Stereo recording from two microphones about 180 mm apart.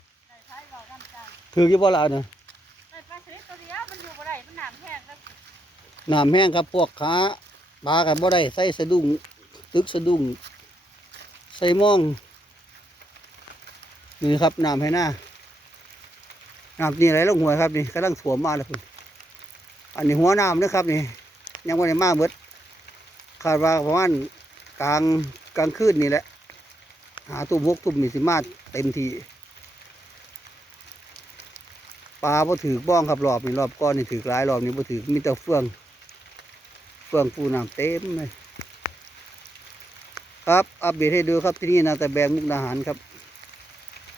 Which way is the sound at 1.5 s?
20° left (ahead or behind).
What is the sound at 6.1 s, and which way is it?
Speech, 25° left (ahead or behind).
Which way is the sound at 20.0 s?
15° left (ahead or behind).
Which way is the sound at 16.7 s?
15° left (ahead or behind).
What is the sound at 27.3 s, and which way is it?
Speech, 15° left (ahead or behind).